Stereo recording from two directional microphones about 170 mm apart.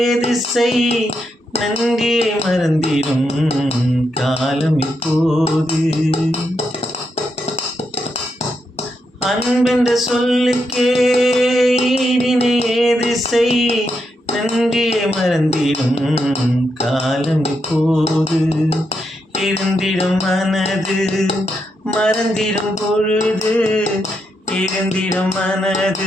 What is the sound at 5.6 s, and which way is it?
Music, 35° left (ahead or behind).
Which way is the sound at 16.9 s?
Centre (ahead or behind).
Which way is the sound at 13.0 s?
Centre (ahead or behind).